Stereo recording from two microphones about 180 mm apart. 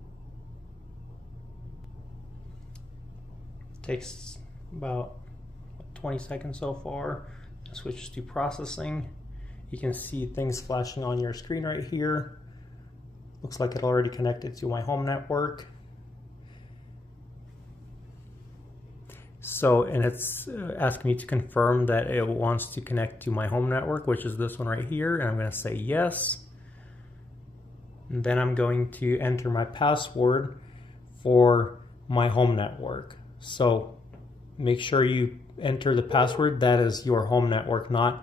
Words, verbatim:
Takes about twenty seconds so far. Switches to processing. You can see things flashing on your screen right here. Looks like it already connected to my home network. So, and it's asking me to confirm that it wants to connect to my home network, which is this one right here, and I'm going to say yes. And then I'm going to enter my password for my home network. So make sure you enter the password that is your home network, not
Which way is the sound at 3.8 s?
5° left (ahead or behind).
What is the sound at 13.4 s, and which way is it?
Speech, 20° left (ahead or behind).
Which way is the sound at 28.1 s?
5° left (ahead or behind).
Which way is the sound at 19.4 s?
15° left (ahead or behind).